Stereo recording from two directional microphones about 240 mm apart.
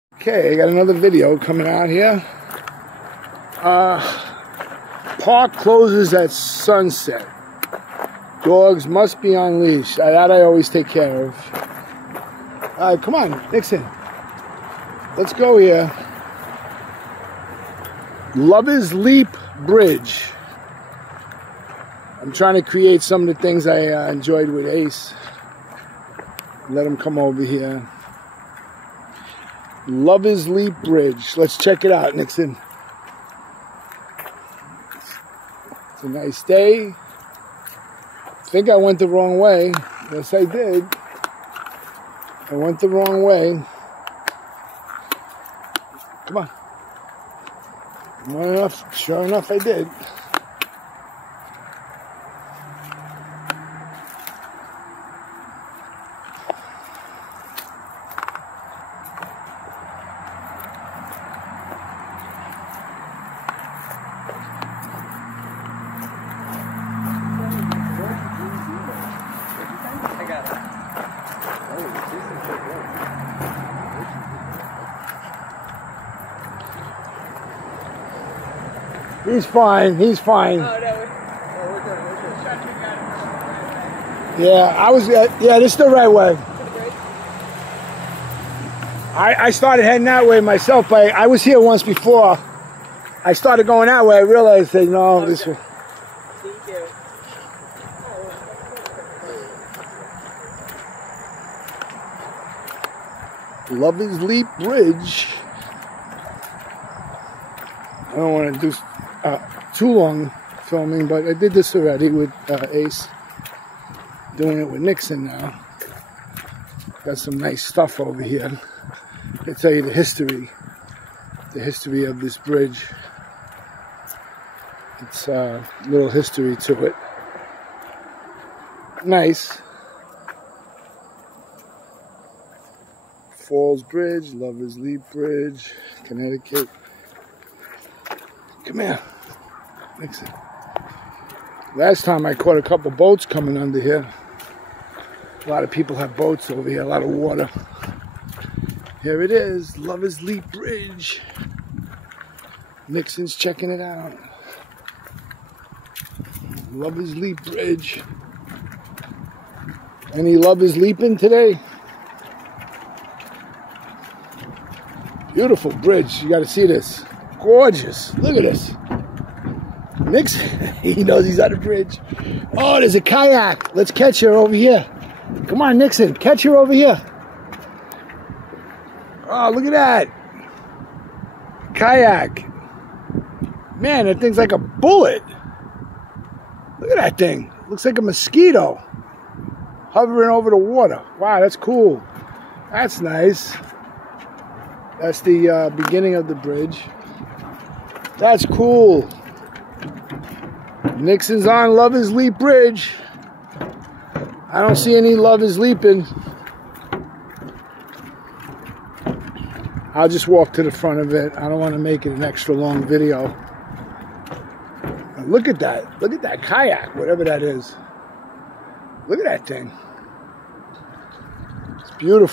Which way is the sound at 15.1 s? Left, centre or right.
Right.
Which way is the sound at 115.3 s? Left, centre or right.
Right.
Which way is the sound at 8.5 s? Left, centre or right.
Centre.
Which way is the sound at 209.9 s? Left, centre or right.
Centre.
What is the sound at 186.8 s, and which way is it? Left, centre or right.
A man's voice, centre.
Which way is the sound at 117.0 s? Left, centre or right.
Centre.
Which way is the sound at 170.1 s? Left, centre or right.
Centre.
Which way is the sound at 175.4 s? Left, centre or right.
Centre.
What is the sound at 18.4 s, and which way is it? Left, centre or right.
Speech, centre.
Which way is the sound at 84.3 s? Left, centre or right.
Centre.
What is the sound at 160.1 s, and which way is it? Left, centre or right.
Speech, centre.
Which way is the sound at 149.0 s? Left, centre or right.
Centre.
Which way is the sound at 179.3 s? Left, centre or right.
Centre.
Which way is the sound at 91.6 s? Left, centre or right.
Centre.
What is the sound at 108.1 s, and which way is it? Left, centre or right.
Speech, centre.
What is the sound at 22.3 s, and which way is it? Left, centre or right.
Speech, centre.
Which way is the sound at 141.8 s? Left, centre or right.
Centre.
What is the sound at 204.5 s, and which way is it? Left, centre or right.
Speech, centre.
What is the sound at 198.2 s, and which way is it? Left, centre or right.
Speech, right.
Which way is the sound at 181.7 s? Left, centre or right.
Centre.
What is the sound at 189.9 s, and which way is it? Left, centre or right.
A man's voice, centre.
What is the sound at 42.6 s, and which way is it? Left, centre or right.
Speech, right.